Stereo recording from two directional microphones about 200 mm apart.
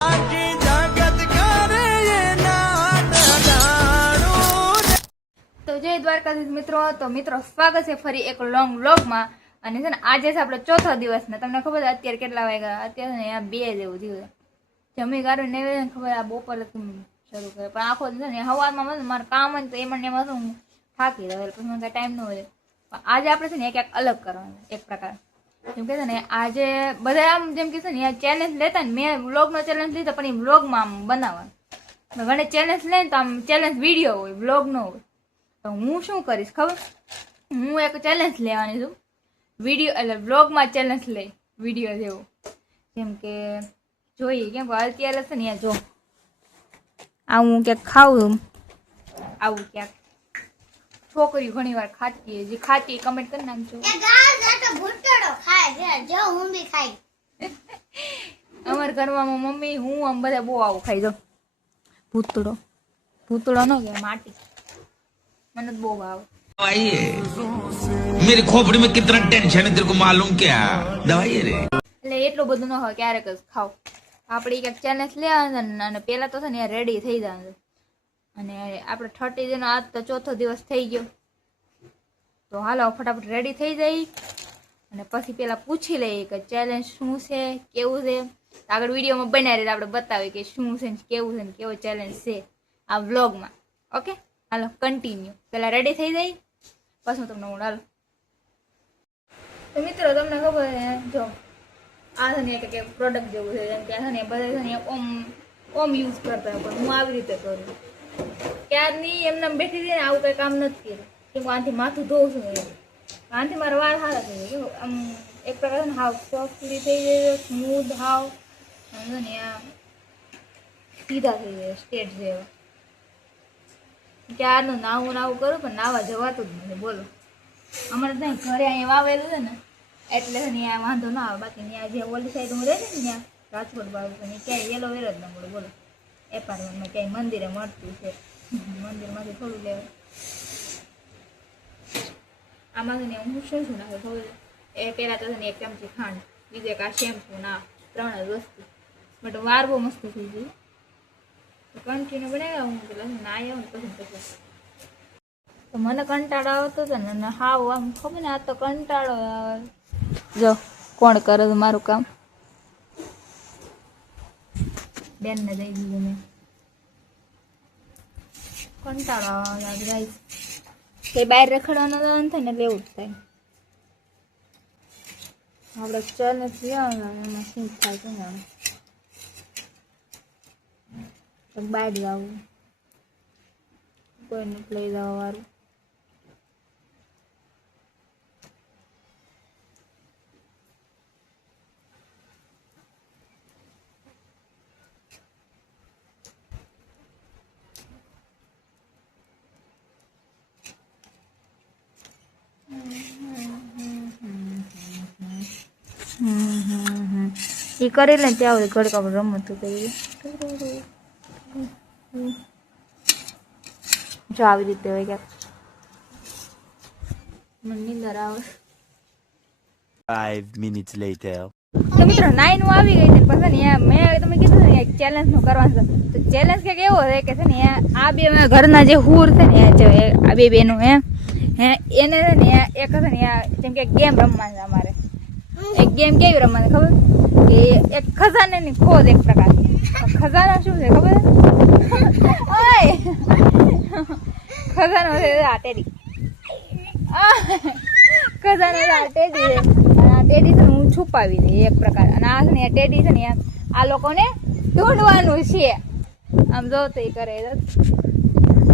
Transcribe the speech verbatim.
તો જય દ્વારકાધીશ મિત્રો, તો મિત્રો સ્વાગત છે ફરી એક લોંગ વ્લોગમાં. અને છે ને આજે છે આપણો ચોથો દિવસ ને તમને ખબર અત્યારે કેટલા વાગ્યા? અત્યારે ને આ બે જેવું થયું. જમી ગારું ને ખબર આ બપોરે શરૂ કરે પણ આખો છે ને હવારમાં મારે કામ હોય તો એમાં એમાં શું થાકી રહ્યો પછી મને ટાઈમ ન હોય. પણ આજે આપણે છે ને એક એક અલગ કરવાનું એક પ્રકાર. જેમ કે છે ને આજે બધા આમ જેમ કે છે ને ચેલેન્જ લેતા ને મેં વ્લોગનો ચેલેન્જ લીધો પણ એ વ્લોગમાં આમ બનાવવાનું. ઘણે ચેલેન્જ લે તો આમ ચેલેન્જ વિડીયો હોય, વ્લોગ ન હોય. તો હું શું કરીશ ખબર? હું એક ચેલેન્જ લેવાની છું વિડીયો, એટલે વ્લોગમાં ચેલેન્જ લઈ વિડીયો જેવું. જેમ કે જોઈએ કેમ કે અત્યારે છે ને જો આ હું ક્યાંક ખાવું આવું ક્યાંક છોકરીઓ ઘણી વાર ખાતી જે ખાતી કમેન્ટ કરી નાખજો. અમારા ઘરમાં મમ્મી હું આમ બધા બહુ આવું ખાઈ દો. ભૂતળો ભૂતળો ન કે માટી મને બહુ ભાવ. मेरी खोपड़ी में कितना टेंशन है तेरे को मालूम क्या? दवाई रे. એટલે એટલું બધું ન હોય ક્યારેક જ ખાવ. આપણે એક ચેલેન્જ લેવાનું અને પેલા તો છે ને રેડી થઈ જવાનું. અને આપણે થર્ટી દિન આજ તો ચોથો દિવસ થઈ ગયો. તો હાલો ફટાફટ રેડી થઈ જાય અને પછી પેલા પૂછી લઈએ કે ચેલેન્જ શું છે, કેવું છે. આગળ વિડીયોમાં બનાવી આપણે બતાવીએ કે શું છે ને કેવું છે ને કેવો ચેલેન્જ છે આ વ્લોગમાં. ઓકે હાલો કન્ટિન્યુ. પેલા રેડી થઈ જાય પછી હું તમને હું હાલો. તો મિત્રો તમને ખબર જો આ છે ને એક પ્રોડક્ટ જેવું છે જેમ કે આ છે ને બધા છે ને ઓમ ઓમ યુઝ કરતા હોય પણ હું આવી રીતે કરું. ક્યારની એમને બેઠી હતી ને આવું કંઈ કામ નથી કર્યું કેમ આનાથી માથું ધોવું છું. આનાથી મારા વાળ સારા થઈ જાય આમ એક પ્રકાર ને હાવ સોફ્ટલી થઈ જાય, સ્મૂધ હાવ ને આ સીધા થઈ જાય સ્ટેટ જેવા. ક્યારનું નાવું નાવું કરું પણ નાવા જવાતું જ નથી. બોલો અમારે ત્યાં ઘરે અહીંયા વાવેલું છે ને એટલે ત્યાં વાંધો ના આવે. બાકી ત્યાં જે ઓલી સાઈડ હું રહેતી ને ત્યાં રાજકોટ બાજુ ક્યાંય એલોવેરા જ ના મળે. બોલો એપાર્ટમેન્ટમાં ક્યાંય મંદિરે મળતું છે, મંદિરમાંથી થોડું લેવું. આમાં ને હું શું શું નાખું ખબર? એ પહેલાં તો છે ને એક ચમચી ખાંડ, બીજું એક આ શેમ્પુ, ના ત્રણ જ વસ્તુ. બટ વાર બહુ મસ્ત થઈ ગઈ. કન્ટિન્યુ બનાવ્યા હું પેલા ના આવ્યો ને પછી પછી તો મને કંટાળો આવતો હતો ને હાવ આમ ખબર ને આ તો કંટાળો આવે. જો કોણ કરે છે મારું કામ? બેનને દઈ દીધું મેં. કંટાળો આવે ગાઈસ. કઈ બહાર રખડવાનો ન થાય ને લેવું જ થાય. આપણે ચેલેન્જ લેવાનું એમાં શું થાય છે ને બહાર જવું કોઈને લઈ જવા વાળું. એ કરી લે ત્યાં ઘડીક આપણે રમતું કરીએ. જો આવી રીતે હોય ક્યાંક મને નીંદર આવે. five minutes later. તો મિત્રો નાઈન હું આવી ગઈ છે પછી ને મેં તમને કીધું ને એક ચેલેન્જ નું કરવાનું છે. તો ચેલેન્જ કંઈક એવો છે કે છે ને આ બે ઘરના જે હુર છે ને આ બે બેનો હે હે એને છે ને એક છે ને જેમ કે ગેમ રમવાનું છે અમારે. એક ગેમ કેવી રમવાની ખબર? કે એક ખજાનાની ખોજ એક પ્રકાર. ખજાનો શું છે ખબર? ઓય ખજાનો છે આ ટેડી. ખજાનો છે આ ટેડી છે. આ ટેડી છે હું છુપાવી દઈ એક પ્રકાર. અને આ છે ને ટેડી છે ને આ લોકોને ઢૂંઢવાનું છે. આમ જો તો એ કરે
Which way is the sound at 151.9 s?
10° right (ahead or behind).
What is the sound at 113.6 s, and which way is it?
A woman's voice, 10° right (ahead or behind).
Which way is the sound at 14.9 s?
5° right (ahead or behind).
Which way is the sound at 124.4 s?
10° right (ahead or behind).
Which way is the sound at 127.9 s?
5° right (ahead or behind).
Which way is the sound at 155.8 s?
10° right (ahead or behind).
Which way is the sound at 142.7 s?
10° right (ahead or behind).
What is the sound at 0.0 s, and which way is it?
Music, centre (ahead or behind).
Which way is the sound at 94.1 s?
5° right (ahead or behind).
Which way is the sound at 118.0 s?
5° right (ahead or behind).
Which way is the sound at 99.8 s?
15° right (ahead or behind).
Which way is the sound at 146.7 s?
5° right (ahead or behind).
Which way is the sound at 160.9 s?
20° left (ahead or behind).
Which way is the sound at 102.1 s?
15° right (ahead or behind).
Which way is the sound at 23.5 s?
5° right (ahead or behind).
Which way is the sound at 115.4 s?
5° right (ahead or behind).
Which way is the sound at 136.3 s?
10° right (ahead or behind).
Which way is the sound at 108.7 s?
10° right (ahead or behind).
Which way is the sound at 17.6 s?
5° right (ahead or behind).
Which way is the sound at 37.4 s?
Centre (ahead or behind).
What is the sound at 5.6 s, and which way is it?
A woman's voice, 5° right (ahead or behind).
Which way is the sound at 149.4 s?
15° right (ahead or behind).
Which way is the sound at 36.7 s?
15° right (ahead or behind).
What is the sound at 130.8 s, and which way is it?
Speech, 10° right (ahead or behind).